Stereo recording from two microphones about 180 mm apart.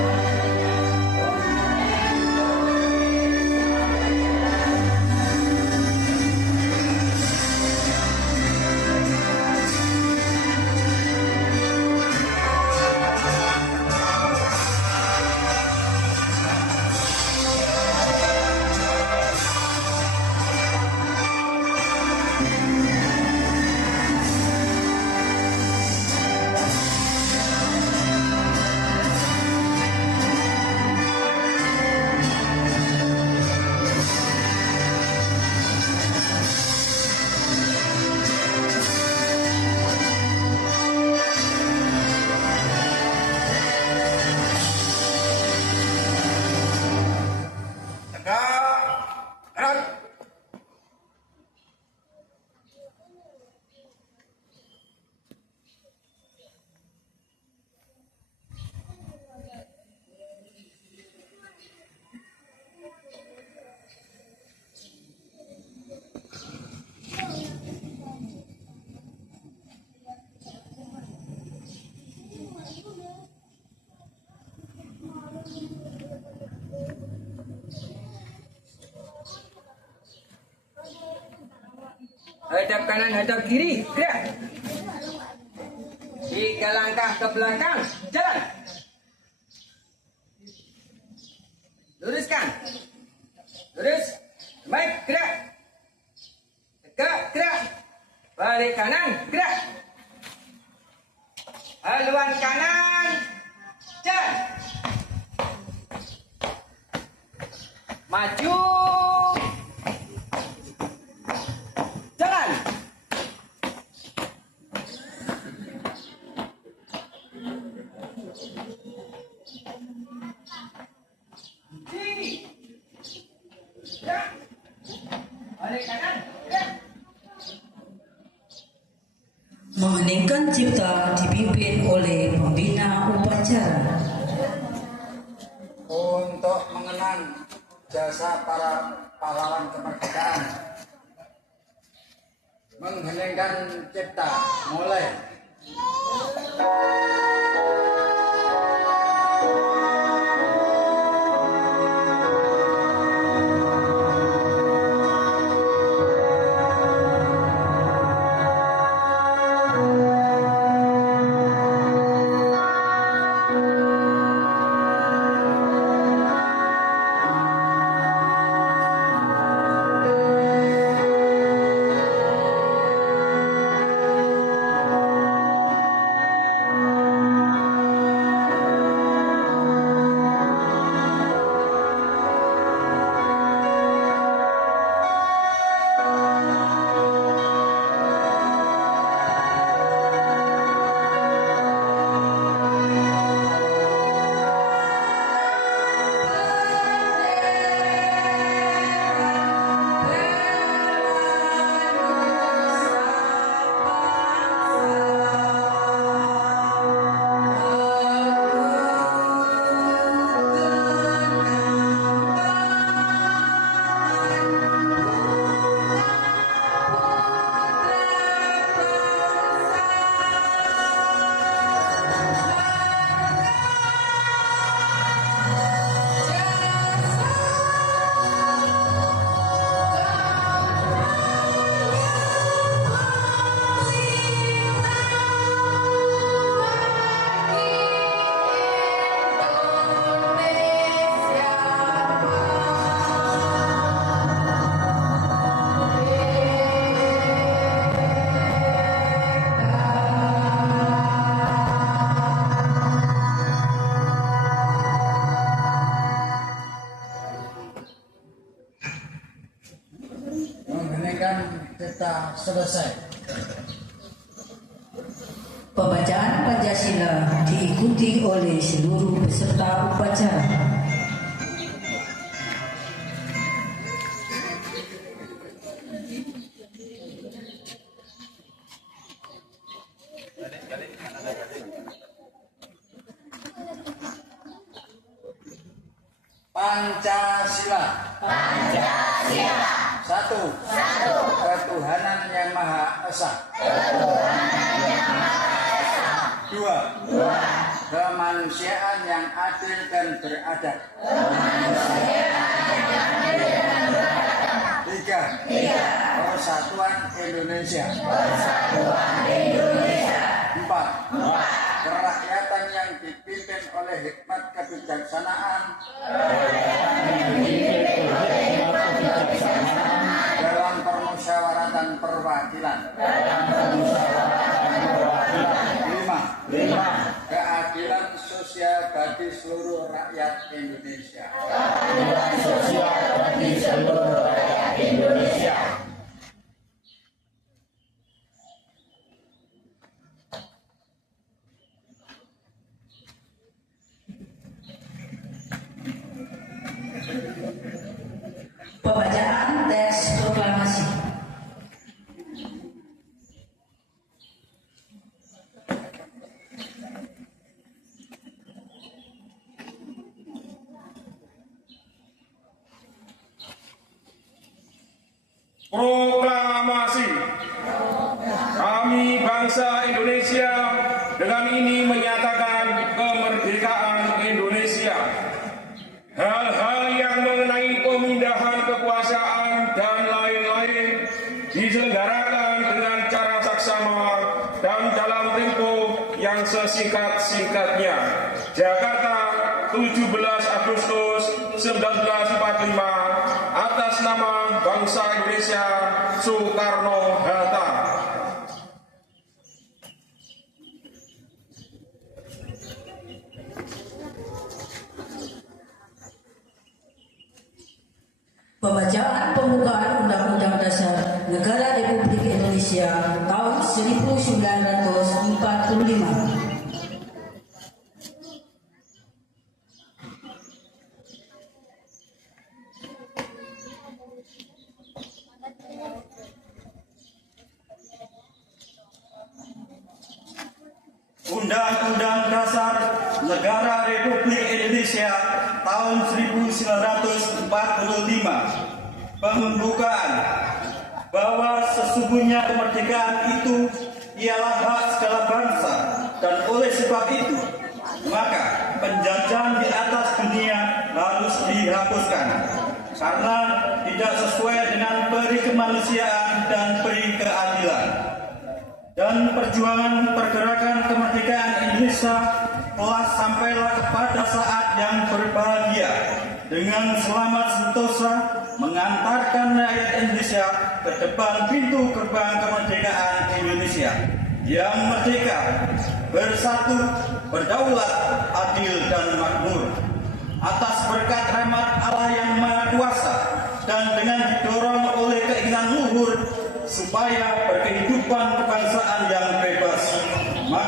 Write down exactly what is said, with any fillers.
Hadap kanan, hadap kiri, gerak. Tiga langkah ke belakang, jalan. Luruskan. Lurus, baik, gerak. Tegak, gerak. Balik kanan, gerak. Haluan kanan, jalan. Maju. Mengheningkan cipta dipimpin oleh pembina upacara. Untuk mengenang jasa para pahlawan kemerdekaan, mengheningkan cipta mulai. Oh, ini kan kita selesai. Pembacaan Pancasila diikuti oleh seluruh peserta upacara. Pancasila. Pancasila. Satu. Satu. Ketuhanan yang Maha Esa. Ketuhanan yang Maha Esa. Dua. Dua. Kemanusiaan yang adil dan beradab. Kemanusiaan yang adil dan beradab. Tiga. Tiga. Persatuan Indonesia. Persatuan Indonesia. Empat. Empat. Kerakyatan yang dipimpin oleh hikmat kebijaksanaan dalam permusyawaratan perwakilan. Lima. Lima. Keadilan sosial bagi seluruh rakyat Indonesia. Keadilan sosial bagi seluruh rakyat Indonesia. Pembacaan teks proklamasi. Proklamasi. Kami bangsa Indonesia dengan ini menyatakan kemerdekaan Indonesia. Hal-hal yang mengenai pemindahan kekuasaan dan lain-lain diselenggarakan dengan cara saksama dan dalam tempo yang sesingkat-singkatnya. Jakarta, tujuh belas Agustus seribu sembilan ratus empat puluh lima, atas nama bangsa Indonesia, Soekarno-Hatta. Pembacaan pembukaan Undang-Undang Dasar Negara Republik Indonesia tahun seribu sembilan ratus empat puluh lima. Undang-Undang Dasar Negara Republik Indonesia tahun seribu sembilan ratus empat puluh lima. Pembukaan bahwa sesungguhnya kemerdekaan itu ialah hak segala bangsa, dan oleh sebab itu maka penjajahan di atas dunia harus dihapuskan karena tidak sesuai dengan peri kemanusiaan dan peri keadilan. Dan perjuangan pergerakan kemerdekaan Indonesia telah sampailah kepada saat yang berbahagia dengan selamat sentosa mengantarkan rakyat Indonesia ke depan pintu gerbang kemerdekaan Indonesia yang merdeka, bersatu, berdaulat, adil dan makmur. Atas berkat rahmat Allah yang Maha Kuasa dan dengan didorong oleh keinginan luhur supaya berkehidupan kebangsaan yang bebas,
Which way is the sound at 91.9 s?
20° right (ahead or behind).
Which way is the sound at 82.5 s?
15° right (ahead or behind).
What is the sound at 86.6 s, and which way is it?
A man's voice, 25° right (ahead or behind).